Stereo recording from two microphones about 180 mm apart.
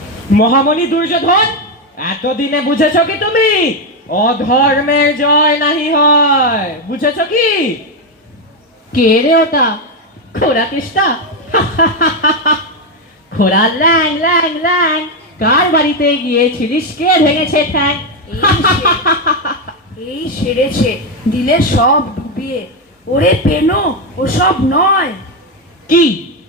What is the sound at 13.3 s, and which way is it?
A woman's voice, 50° left (ahead or behind).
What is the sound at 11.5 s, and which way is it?
Chuckle, 55° left (ahead or behind).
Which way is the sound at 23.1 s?
50° left (ahead or behind).